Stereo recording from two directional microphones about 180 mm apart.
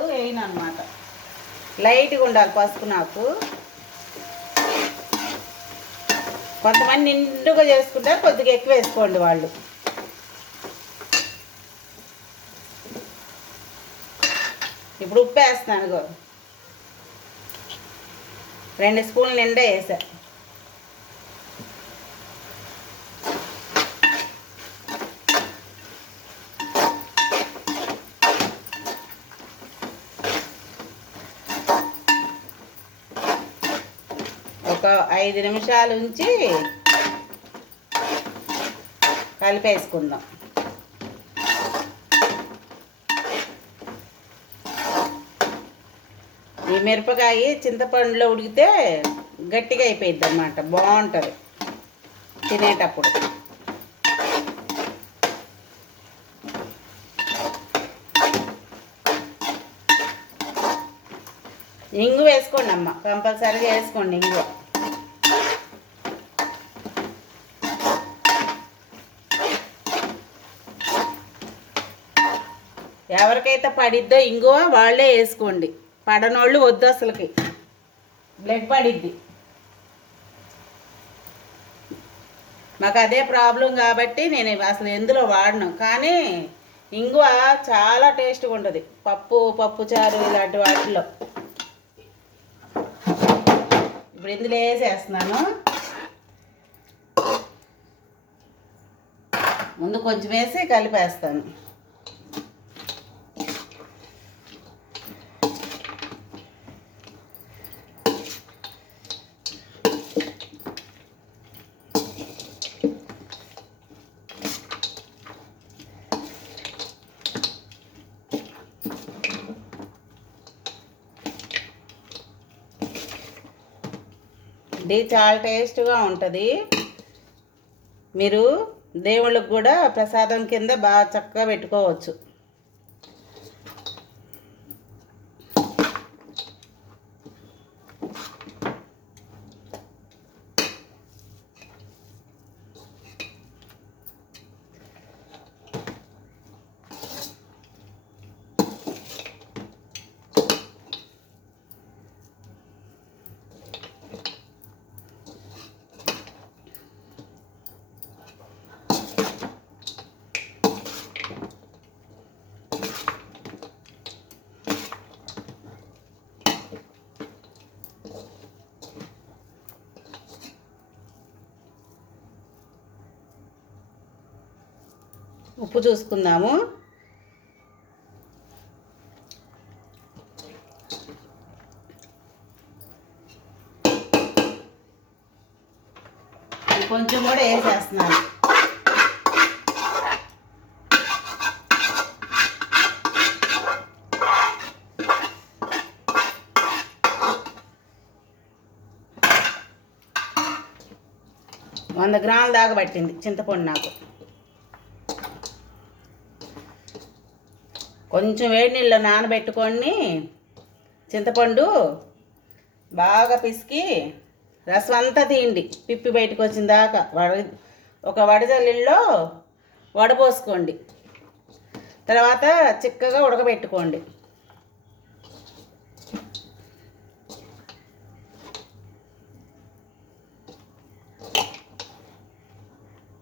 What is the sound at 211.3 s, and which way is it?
Speech, 45° left (ahead or behind).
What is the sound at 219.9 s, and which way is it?
Speech, 70° left (ahead or behind).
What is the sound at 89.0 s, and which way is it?
Speech, 60° left (ahead or behind).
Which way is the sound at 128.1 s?
50° left (ahead or behind).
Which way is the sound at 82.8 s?
75° left (ahead or behind).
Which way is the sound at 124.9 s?
50° left (ahead or behind).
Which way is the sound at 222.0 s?
55° left (ahead or behind).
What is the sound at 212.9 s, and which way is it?
Speech, 50° left (ahead or behind).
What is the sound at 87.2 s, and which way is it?
Speech, 60° left (ahead or behind).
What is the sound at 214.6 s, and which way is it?
Speech, 50° left (ahead or behind).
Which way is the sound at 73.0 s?
55° left (ahead or behind).